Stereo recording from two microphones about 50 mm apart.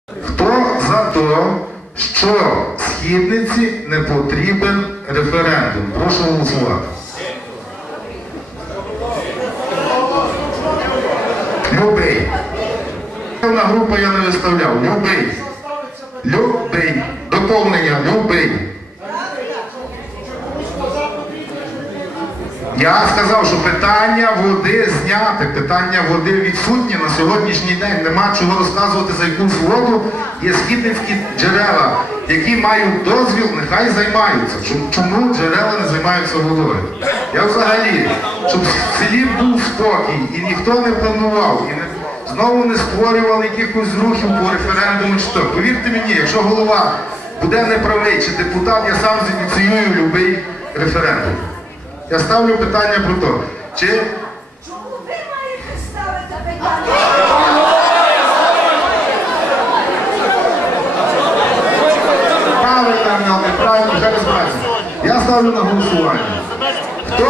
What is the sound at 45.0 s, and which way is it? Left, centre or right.
A man's voice, centre.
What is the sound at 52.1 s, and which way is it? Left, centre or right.
A man's voice, centre.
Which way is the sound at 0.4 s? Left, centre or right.
Left.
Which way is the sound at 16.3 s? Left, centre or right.
Centre.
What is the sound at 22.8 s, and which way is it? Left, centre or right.
A man's voice, centre.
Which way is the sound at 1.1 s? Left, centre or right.
Left.